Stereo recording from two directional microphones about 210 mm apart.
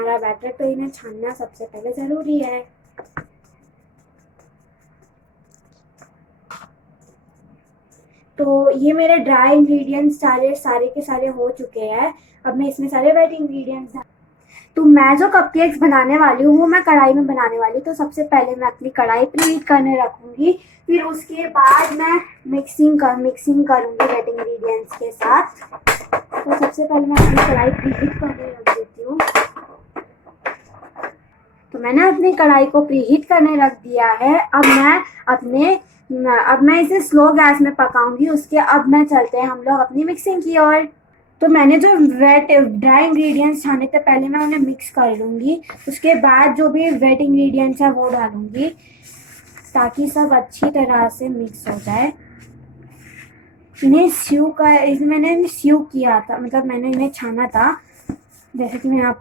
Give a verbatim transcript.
हमारा बैटर तो इन्हें छानना सबसे पहले ज़रूरी है। तो ये मेरे ड्राई इंग्रेडिएंट्स सारे सारे के सारे हो चुके हैं। अब मैं इसमें सारे वेट इंग्रेडिएंट्स डाल। तो मैं जो कपकेक्स बनाने वाली हूँ वो मैं कढ़ाई में बनाने वाली हूँ। तो सबसे पहले मैं अपनी कढ़ाई प्रीहीट करने रखूँगी, फिर उसके बाद मैं मिक्सिंग कर मिक्सिंग करूँगी वेट इंग्रेडिएंट्स के साथ। तो सबसे पहले मैं अपनी कढ़ाई प्रीहीट करने रख देती हूँ। तो मैंने अपनी कढ़ाई को प्रीहीट करने रख दिया है। अब मैं अपने अब मैं इसे स्लो गैस में पकाऊंगी। उसके अब मैं चलते हैं हम लोग अपनी मिक्सिंग की ओर। तो मैंने जो वेट ड्राई इंग्रेडिएंट्स छाने थे पहले मैं उन्हें मिक्स कर लूँगी। उसके बाद जो भी वेट इंग्रेडिएंट्स है वो डालूँगी ताकि सब अच्छी तरह से मिक्स हो जाए। इन्हें स्यू का मैंने स्यू किया था, मतलब मैंने इन्हें छाना था, जैसे कि मैं आप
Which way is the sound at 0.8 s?
30° right (ahead or behind).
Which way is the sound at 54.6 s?
45° right (ahead or behind).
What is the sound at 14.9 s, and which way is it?
A woman's voice, 5° right (ahead or behind).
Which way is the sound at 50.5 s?
45° right (ahead or behind).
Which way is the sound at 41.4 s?
35° right (ahead or behind).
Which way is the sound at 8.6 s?
30° right (ahead or behind).